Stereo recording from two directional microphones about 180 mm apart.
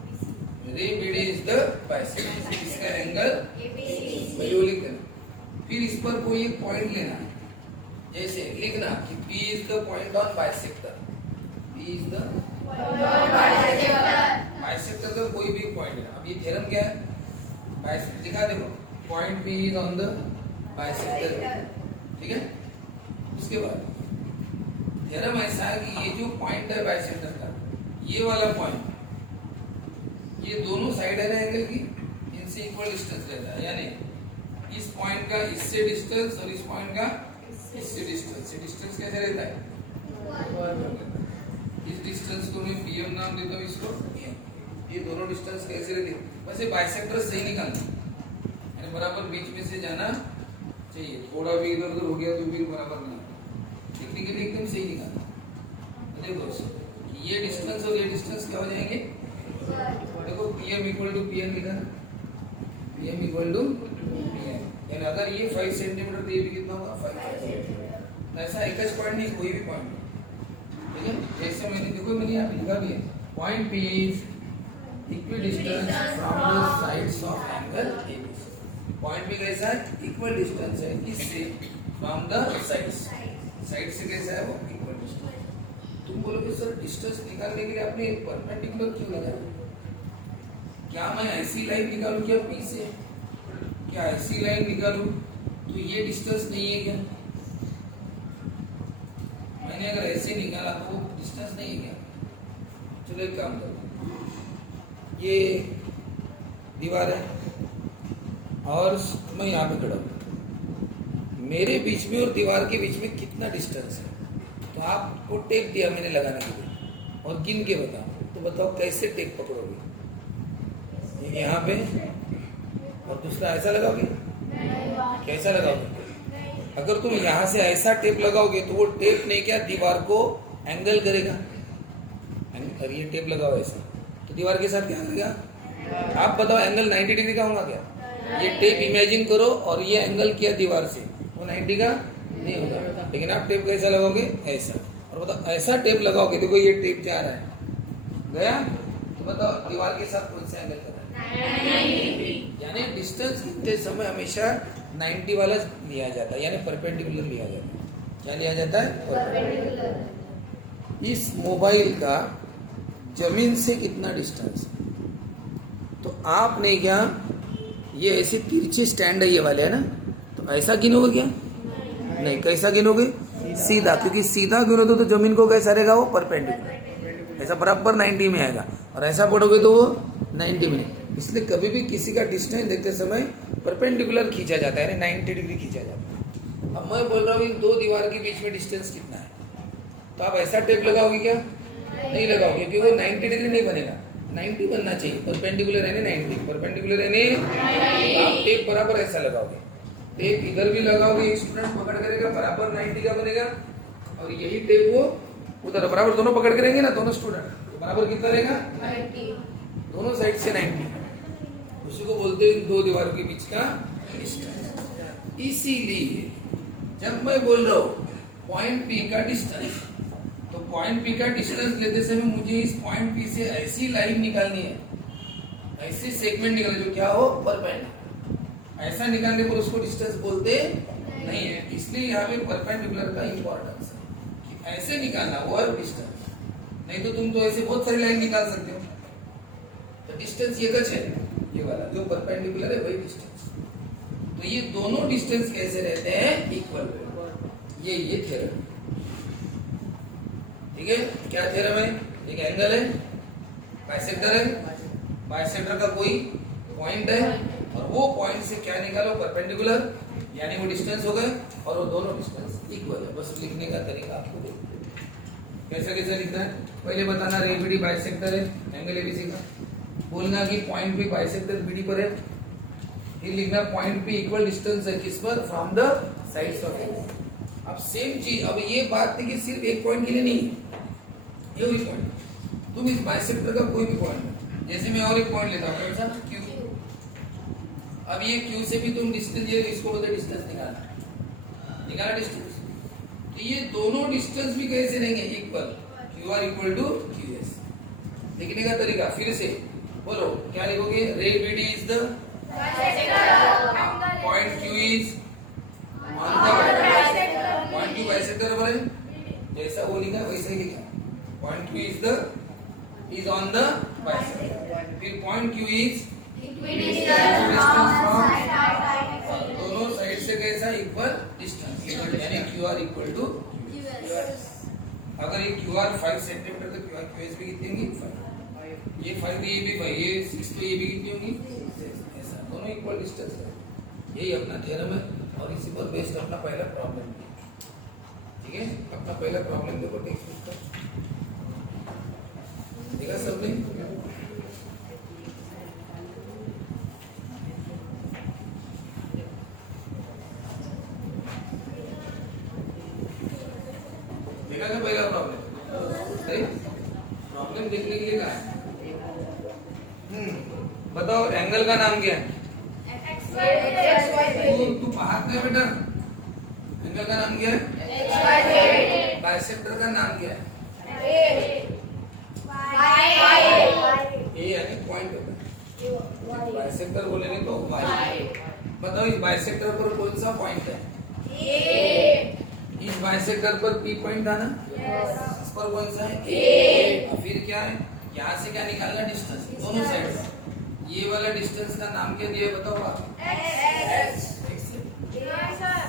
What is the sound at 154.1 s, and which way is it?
Speech, centre (ahead or behind).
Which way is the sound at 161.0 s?
20° right (ahead or behind).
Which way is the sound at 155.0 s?
35° right (ahead or behind).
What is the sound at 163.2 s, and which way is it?
Speech, 20° right (ahead or behind).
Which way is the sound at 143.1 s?
40° right (ahead or behind).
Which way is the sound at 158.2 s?
25° right (ahead or behind).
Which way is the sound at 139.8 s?
30° right (ahead or behind).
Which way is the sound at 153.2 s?
15° left (ahead or behind).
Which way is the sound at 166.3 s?
20° right (ahead or behind).